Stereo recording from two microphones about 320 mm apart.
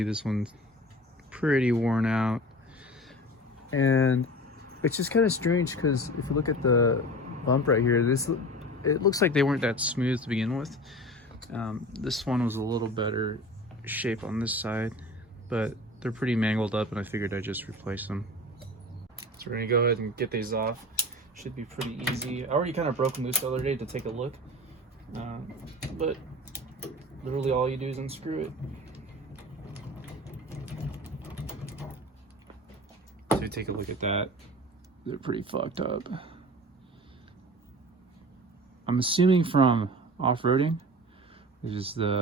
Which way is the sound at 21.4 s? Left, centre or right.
Right.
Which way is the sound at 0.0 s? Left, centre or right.
Centre.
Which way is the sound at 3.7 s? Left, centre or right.
Left.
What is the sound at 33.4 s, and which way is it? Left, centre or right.
Speech, right.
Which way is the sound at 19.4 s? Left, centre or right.
Right.